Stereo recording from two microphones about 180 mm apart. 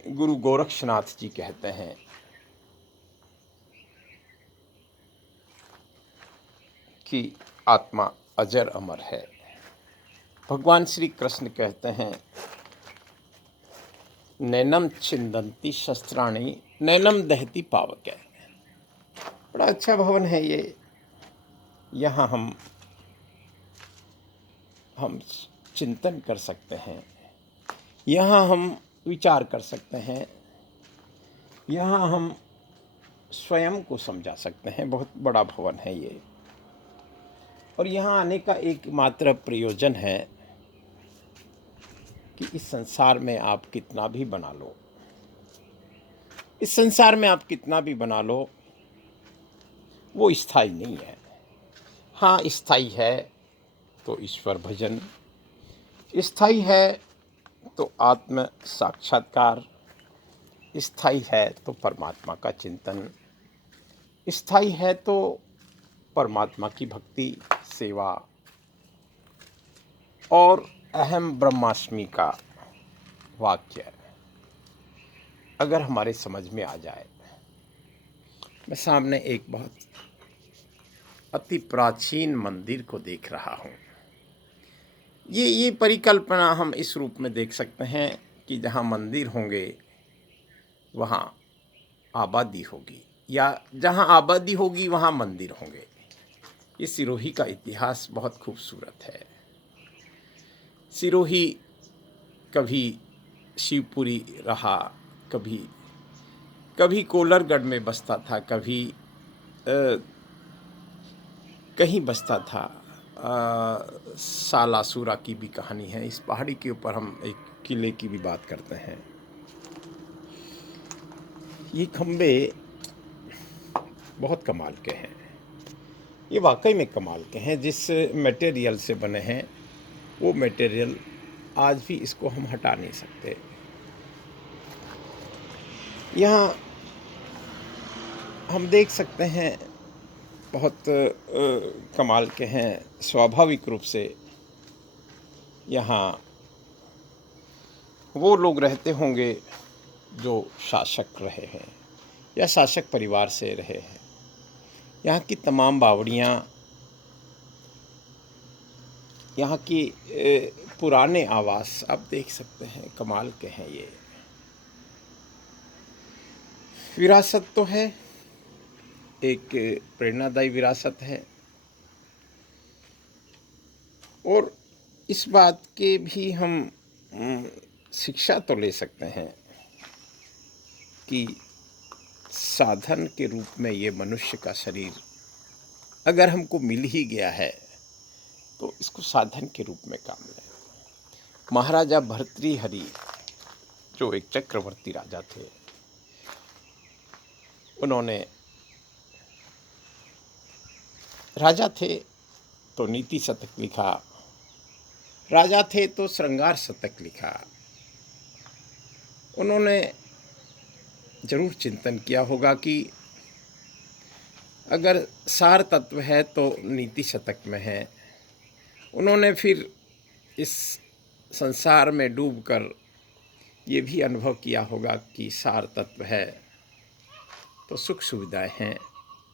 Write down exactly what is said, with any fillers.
गुरु गोरक्षनाथ जी कहते हैं, कि आत्मा अजर अमर है। भगवान श्री कृष्ण कहते हैं, नैनम छिंदंती शस्त्राणी नैनम दहती पावक है। बड़ा अच्छा भवन है ये। यहाँ हम हम चिंतन कर सकते हैं, यहाँ हम विचार कर सकते हैं, यहाँ हम स्वयं को समझा सकते हैं। बहुत बड़ा भवन है ये। और यहाँ आने का एकमात्र प्रयोजन है कि इस संसार में आप कितना भी बना लो, इस संसार में आप कितना भी बना लो, वो स्थायी नहीं है। हाँ, स्थायी है तो ईश्वर भजन, स्थायी है तो आत्म साक्षात्कार, स्थायी है तो परमात्मा का चिंतन, स्थायी है तो परमात्मा की भक्ति, सेवा और अहम ब्रह्मास्मि का वाक्य अगर हमारे समझ में आ जाए। मैं सामने एक बहुत अति प्राचीन मंदिर को देख रहा हूँ। ये ये परिकल्पना हम इस रूप में देख सकते हैं कि जहाँ मंदिर होंगे वहाँ आबादी होगी, या जहाँ आबादी होगी वहाँ मंदिर होंगे। ये सिरोही का इतिहास बहुत खूबसूरत है। सिरोही कभी शिवपुरी रहा, कभी कभी कोलरगढ़ में बसता था, कभी आ, कहीं बसता था। सालासुरा की भी कहानी है। इस पहाड़ी के ऊपर हम एक किले की भी बात करते हैं। ये खंबे बहुत कमाल के हैं, ये वाकई में कमाल के हैं। जिस मटेरियल से बने हैं वो मटेरियल आज भी इसको हम हटा नहीं सकते। यहाँ हम देख सकते हैं बहुत आ, कमाल के हैं। स्वाभाविक रूप से यहाँ वो लोग रहते होंगे जो शासक रहे हैं या शासक परिवार से रहे हैं। यहाँ की तमाम बावड़ियाँ, यहाँ की ए, पुराने आवास आप देख सकते हैं, कमाल के हैं। ये विरासत तो है, एक प्रेरणादायी विरासत है। और इस बात के भी हम शिक्षा तो ले सकते हैं कि साधन के रूप में ये मनुष्य का शरीर अगर हमको मिल ही गया है तो इसको साधन के रूप में काम लें। महाराजा भर्तृहरि जो एक चक्रवर्ती राजा थे, उन्होंने राजा थे तो नीति शतक लिखा, राजा थे तो श्रृंगार शतक लिखा। उन्होंने जरूर चिंतन किया होगा कि अगर सार तत्व है तो नीति शतक में है। उन्होंने फिर इस संसार में डूबकर ये भी अनुभव किया होगा कि सार तत्व है तो सुख सुविधाएं हैं,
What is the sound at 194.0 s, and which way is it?
Speech, 10° left (ahead or behind).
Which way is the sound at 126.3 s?
40° left (ahead or behind).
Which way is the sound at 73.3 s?
20° left (ahead or behind).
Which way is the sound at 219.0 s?
70° left (ahead or behind).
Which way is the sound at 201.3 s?
25° left (ahead or behind).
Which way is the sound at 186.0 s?
65° left (ahead or behind).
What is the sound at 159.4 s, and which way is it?
Speech, 40° left (ahead or behind).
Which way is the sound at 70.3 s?
20° left (ahead or behind).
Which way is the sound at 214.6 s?
60° left (ahead or behind).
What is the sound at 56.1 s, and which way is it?
Speech, 25° left (ahead or behind).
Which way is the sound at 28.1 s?
45° left (ahead or behind).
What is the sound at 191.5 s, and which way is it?
Speech, 25° left (ahead or behind).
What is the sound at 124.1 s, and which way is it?
Speech, 55° left (ahead or behind).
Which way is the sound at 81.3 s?
15° left (ahead or behind).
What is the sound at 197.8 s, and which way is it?
Speech, 20° left (ahead or behind).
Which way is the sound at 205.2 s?
45° left (ahead or behind).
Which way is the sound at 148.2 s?
20° left (ahead or behind).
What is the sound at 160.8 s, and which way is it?
Speech, 45° left (ahead or behind).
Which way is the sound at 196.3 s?
20° right (ahead or behind).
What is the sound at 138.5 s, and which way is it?
Speech, 50° left (ahead or behind).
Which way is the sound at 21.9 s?
40° left (ahead or behind).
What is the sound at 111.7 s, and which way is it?
Speech, 40° left (ahead or behind).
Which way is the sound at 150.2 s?
35° left (ahead or behind).